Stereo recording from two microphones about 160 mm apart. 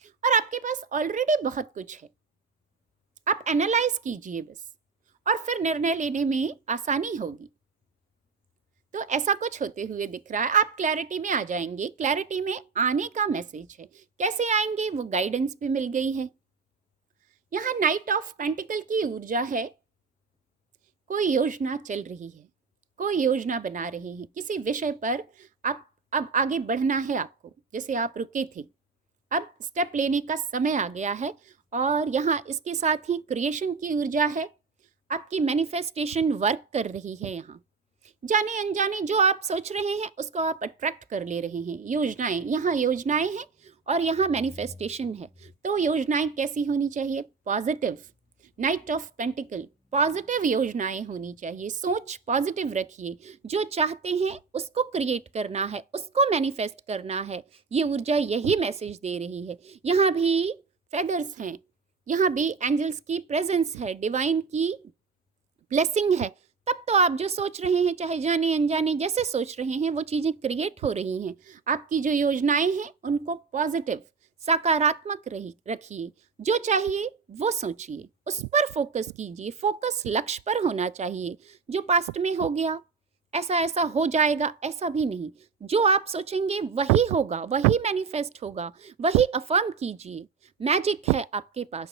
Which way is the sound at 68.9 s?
40° right (ahead or behind).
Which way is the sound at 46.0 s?
50° right (ahead or behind).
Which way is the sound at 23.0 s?
55° right (ahead or behind).